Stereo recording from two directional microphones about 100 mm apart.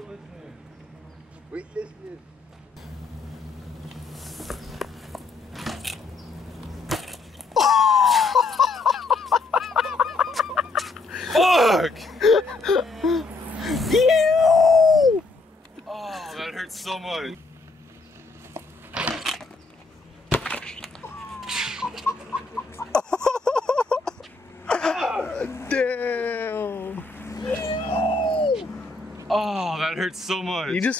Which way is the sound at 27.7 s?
55° left (ahead or behind).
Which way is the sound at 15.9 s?
Centre (ahead or behind).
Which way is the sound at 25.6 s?
15° left (ahead or behind).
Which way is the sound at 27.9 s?
70° left (ahead or behind).